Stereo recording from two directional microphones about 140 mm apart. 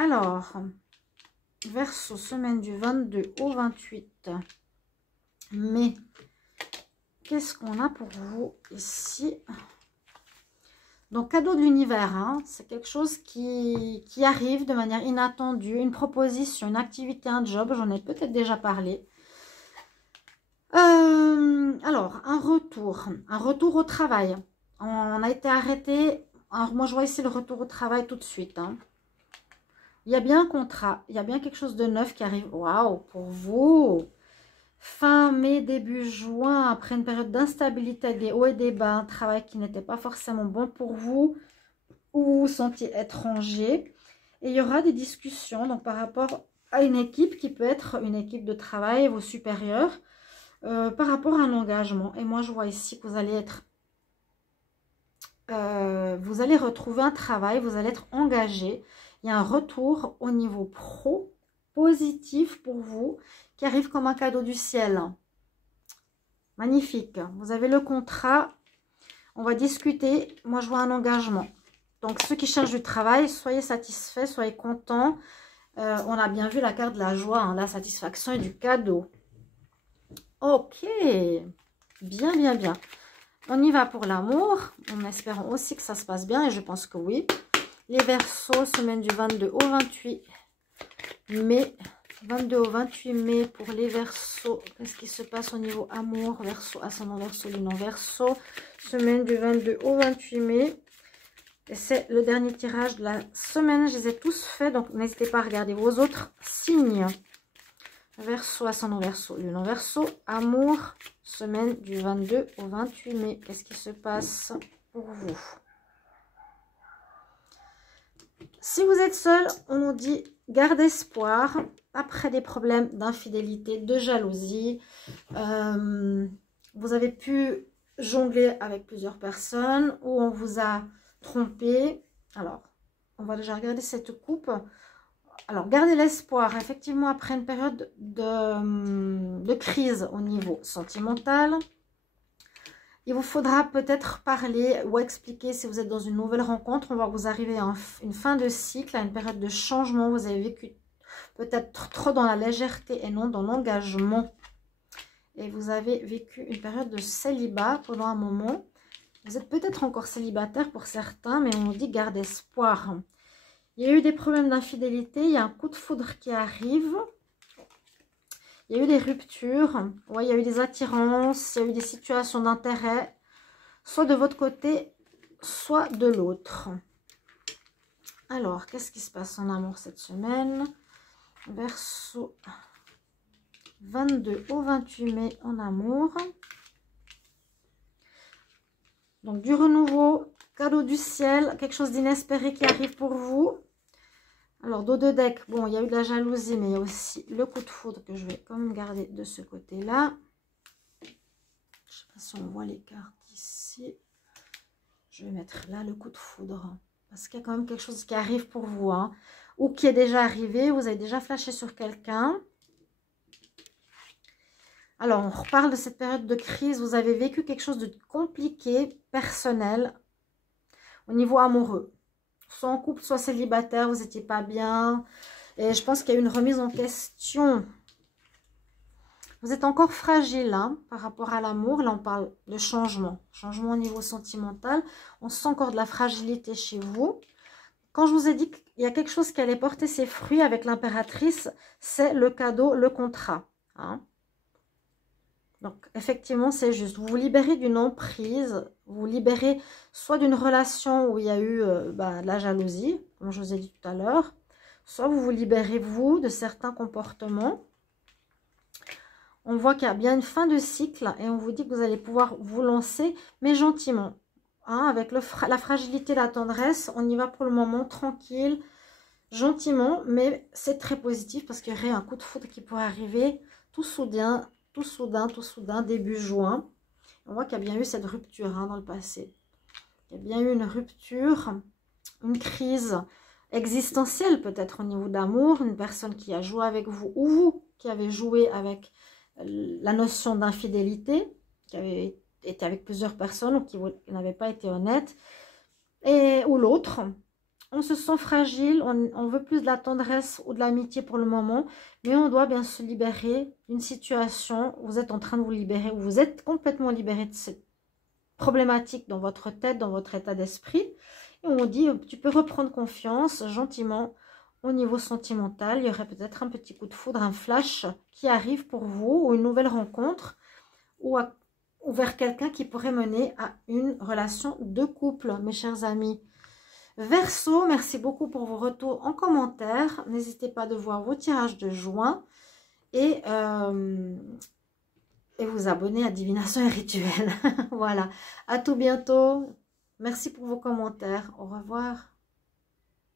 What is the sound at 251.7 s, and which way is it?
Speech, 25° left (ahead or behind).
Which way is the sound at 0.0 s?
20° left (ahead or behind).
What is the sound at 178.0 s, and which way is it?
Speech, 25° left (ahead or behind).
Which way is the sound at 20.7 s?
25° left (ahead or behind).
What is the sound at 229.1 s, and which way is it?
Speech, 20° left (ahead or behind).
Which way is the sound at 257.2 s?
40° left (ahead or behind).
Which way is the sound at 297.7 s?
45° left (ahead or behind).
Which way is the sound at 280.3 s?
25° left (ahead or behind).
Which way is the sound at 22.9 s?
25° left (ahead or behind).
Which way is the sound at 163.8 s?
40° left (ahead or behind).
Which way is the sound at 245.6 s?
25° left (ahead or behind).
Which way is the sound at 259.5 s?
30° left (ahead or behind).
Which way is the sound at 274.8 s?
30° left (ahead or behind).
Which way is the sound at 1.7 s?
20° left (ahead or behind).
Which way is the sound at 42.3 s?
50° left (ahead or behind).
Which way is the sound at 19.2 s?
25° left (ahead or behind).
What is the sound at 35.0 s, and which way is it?
Speech, 45° left (ahead or behind).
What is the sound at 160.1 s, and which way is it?
Speech, 30° left (ahead or behind).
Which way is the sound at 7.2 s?
25° left (ahead or behind).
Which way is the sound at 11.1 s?
25° left (ahead or behind).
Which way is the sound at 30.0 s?
45° left (ahead or behind).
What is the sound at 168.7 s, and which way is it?
Speech, 30° left (ahead or behind).